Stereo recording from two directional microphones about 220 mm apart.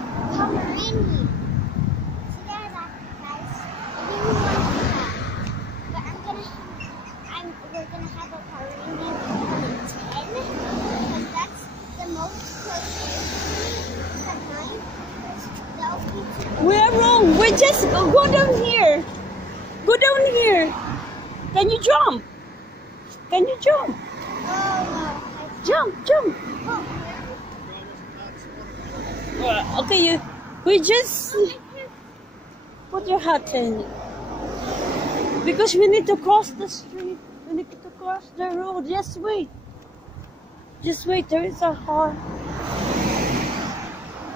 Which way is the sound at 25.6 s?
5° left (ahead or behind).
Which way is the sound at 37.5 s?
Centre (ahead or behind).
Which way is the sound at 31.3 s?
20° right (ahead or behind).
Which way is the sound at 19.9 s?
10° left (ahead or behind).